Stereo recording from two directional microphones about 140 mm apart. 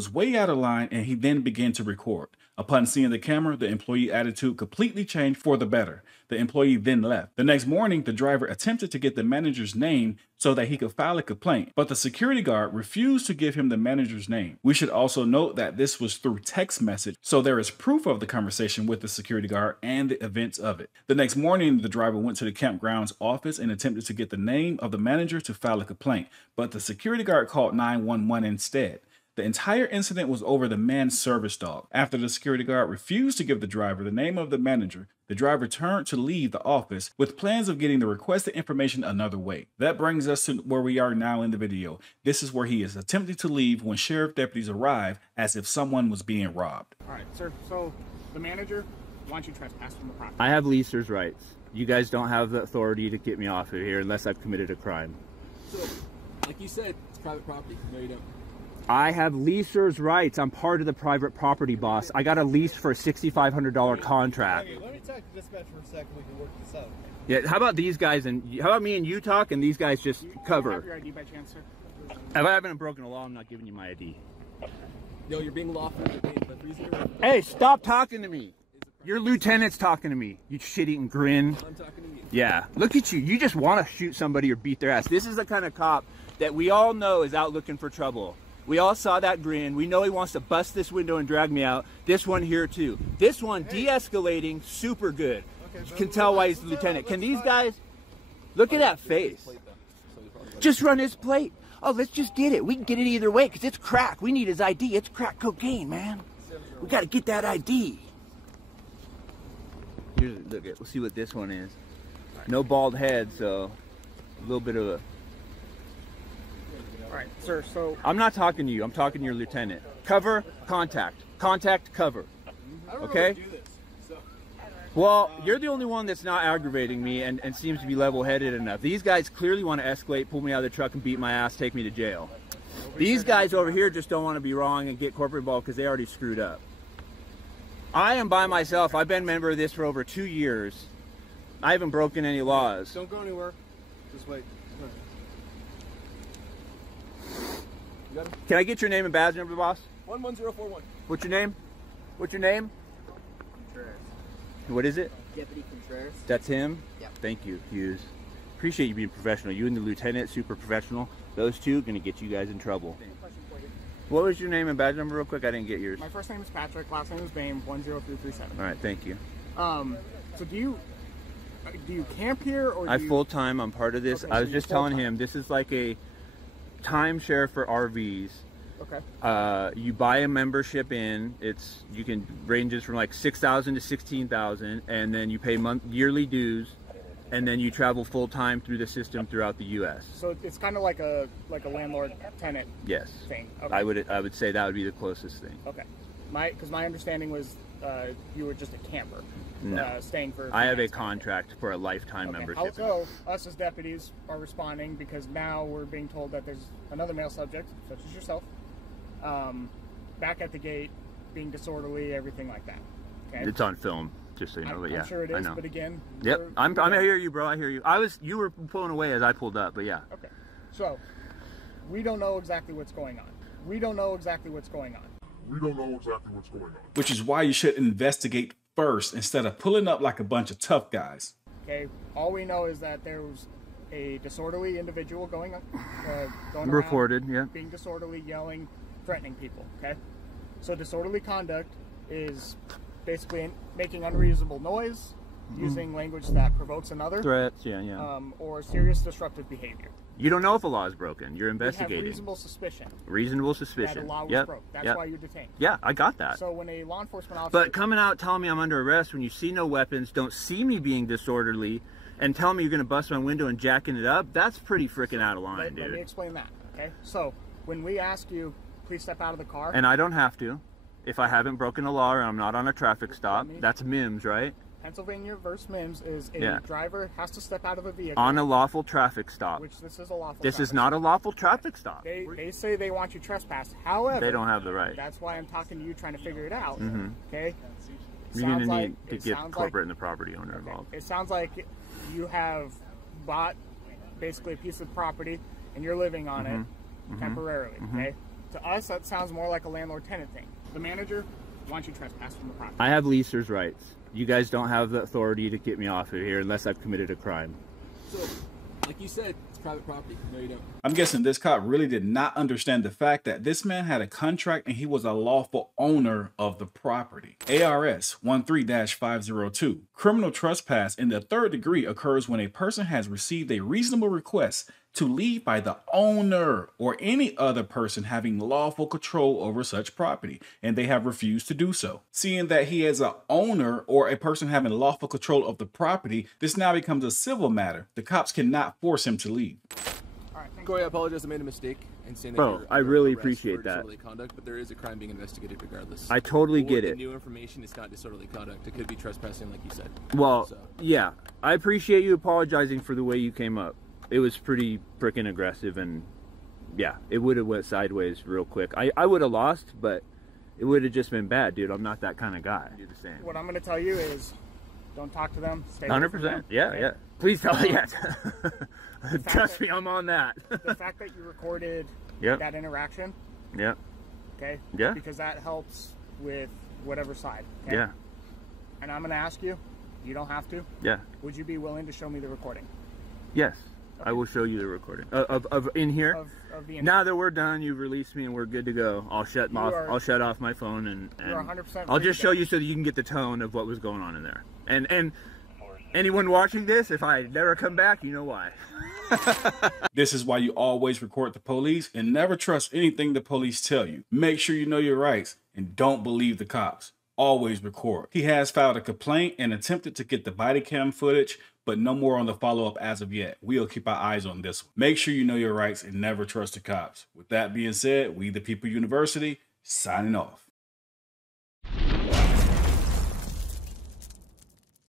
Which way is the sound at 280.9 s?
10° left (ahead or behind).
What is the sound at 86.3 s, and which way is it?
Speech, 5° left (ahead or behind).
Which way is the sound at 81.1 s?
10° right (ahead or behind).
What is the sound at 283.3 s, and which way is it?
Speech, 15° left (ahead or behind).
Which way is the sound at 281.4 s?
30° left (ahead or behind).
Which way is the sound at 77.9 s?
25° right (ahead or behind).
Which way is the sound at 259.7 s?
30° left (ahead or behind).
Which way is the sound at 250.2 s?
25° left (ahead or behind).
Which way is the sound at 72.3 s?
5° right (ahead or behind).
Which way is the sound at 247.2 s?
30° left (ahead or behind).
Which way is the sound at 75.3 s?
35° left (ahead or behind).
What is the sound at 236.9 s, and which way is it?
Speech, 35° left (ahead or behind).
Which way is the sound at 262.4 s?
30° left (ahead or behind).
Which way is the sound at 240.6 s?
30° left (ahead or behind).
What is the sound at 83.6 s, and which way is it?
Speech, 20° right (ahead or behind).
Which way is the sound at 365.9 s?
5° left (ahead or behind).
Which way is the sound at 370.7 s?
15° left (ahead or behind).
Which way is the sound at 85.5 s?
15° right (ahead or behind).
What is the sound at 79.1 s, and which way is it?
Speech, 10° right (ahead or behind).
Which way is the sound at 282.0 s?
15° left (ahead or behind).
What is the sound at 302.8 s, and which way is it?
Speech, 5° right (ahead or behind).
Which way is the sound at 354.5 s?
10° left (ahead or behind).